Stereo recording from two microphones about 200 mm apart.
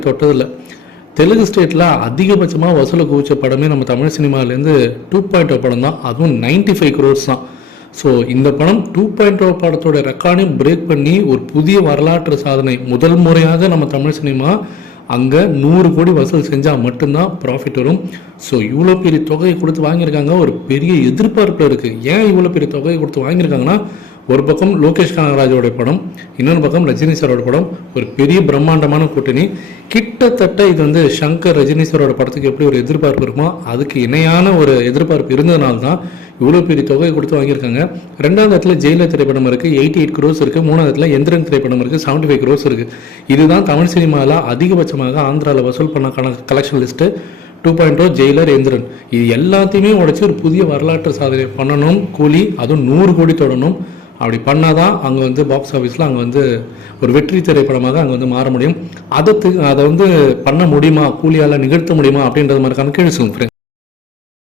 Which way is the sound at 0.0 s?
55° left (ahead or behind).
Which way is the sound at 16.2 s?
50° left (ahead or behind).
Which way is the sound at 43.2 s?
50° left (ahead or behind).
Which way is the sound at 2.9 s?
50° left (ahead or behind).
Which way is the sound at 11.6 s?
50° left (ahead or behind).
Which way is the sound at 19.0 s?
50° left (ahead or behind).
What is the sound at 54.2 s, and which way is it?
A man's voice, 50° left (ahead or behind).